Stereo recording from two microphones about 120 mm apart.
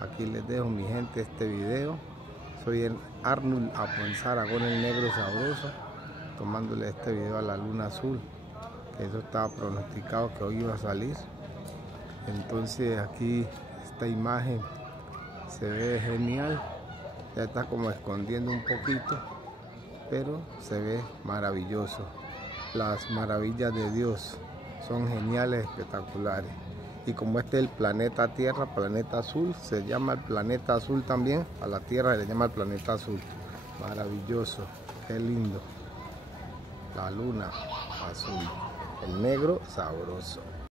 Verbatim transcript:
Aquí les dejo, mi gente, este video. Soy el Arnold Aponzara con el negro sabroso, tomándole este video a la luna azul, que eso estaba pronosticado que hoy iba a salir. Entonces aquí esta imagen se ve genial, ya está como escondiendo un poquito, pero se ve maravilloso. Las maravillas de Dios son geniales, espectaculares. Y como este es el planeta Tierra, planeta azul, se llama el planeta azul también, a la Tierra se le llama el planeta azul. Maravilloso, qué lindo. La luna azul, el negro sabroso.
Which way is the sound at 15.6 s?
25° right (ahead or behind).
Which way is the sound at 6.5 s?
25° right (ahead or behind).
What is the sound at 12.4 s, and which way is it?
Speech, 25° right (ahead or behind).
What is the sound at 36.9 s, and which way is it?
Speech, 30° right (ahead or behind).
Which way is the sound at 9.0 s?
25° right (ahead or behind).